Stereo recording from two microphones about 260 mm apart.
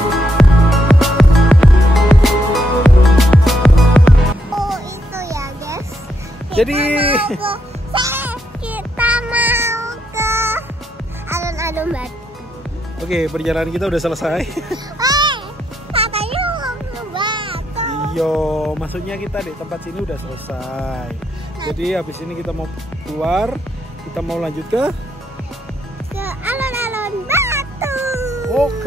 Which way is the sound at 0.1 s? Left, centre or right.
Centre.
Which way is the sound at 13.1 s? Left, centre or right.
Centre.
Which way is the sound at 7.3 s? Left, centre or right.
Right.